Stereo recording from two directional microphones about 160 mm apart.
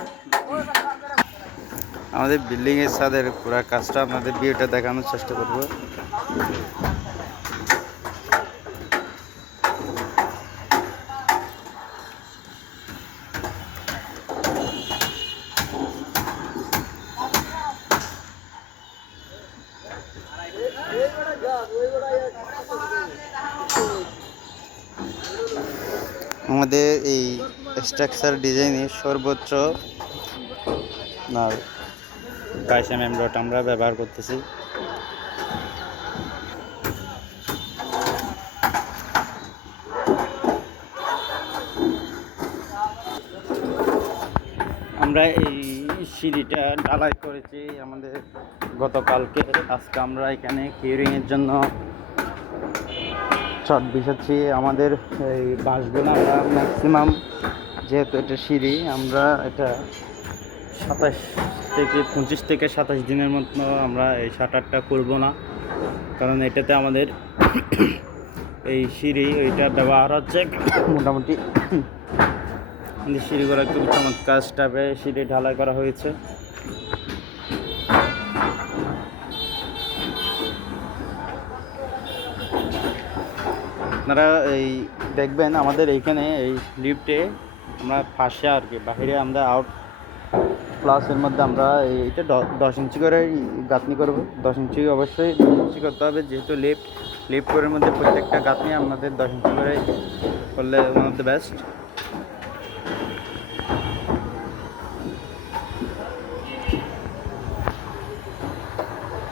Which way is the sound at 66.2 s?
65° right (ahead or behind).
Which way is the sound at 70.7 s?
15° right (ahead or behind).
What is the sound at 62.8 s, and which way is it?
Speech, 45° right (ahead or behind).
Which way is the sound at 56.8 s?
15° right (ahead or behind).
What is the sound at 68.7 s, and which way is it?
Speech, 65° right (ahead or behind).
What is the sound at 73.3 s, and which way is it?
Speech, 90° right.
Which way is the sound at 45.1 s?
55° right (ahead or behind).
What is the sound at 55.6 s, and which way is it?
Speech, 60° right (ahead or behind).